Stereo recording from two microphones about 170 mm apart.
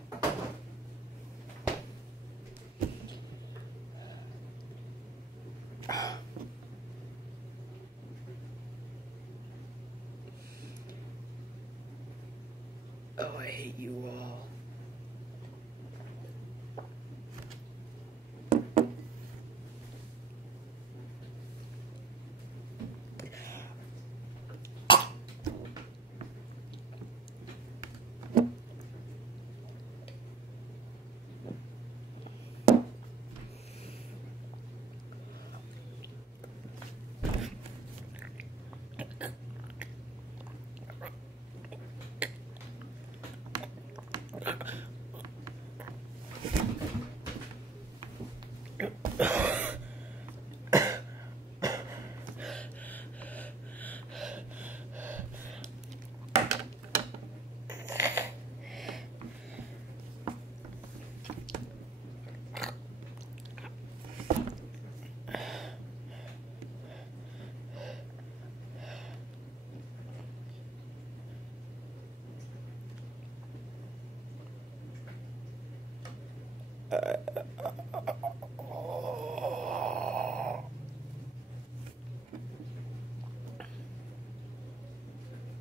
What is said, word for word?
Oh, I hate you all. Uh,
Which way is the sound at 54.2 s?
5° right (ahead or behind).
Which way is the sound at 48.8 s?
5° right (ahead or behind).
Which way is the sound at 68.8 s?
Centre (ahead or behind).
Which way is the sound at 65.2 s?
Centre (ahead or behind).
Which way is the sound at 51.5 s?
20° right (ahead or behind).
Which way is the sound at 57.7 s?
20° right (ahead or behind).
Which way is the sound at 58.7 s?
Centre (ahead or behind).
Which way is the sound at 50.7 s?
20° right (ahead or behind).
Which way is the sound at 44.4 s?
10° right (ahead or behind).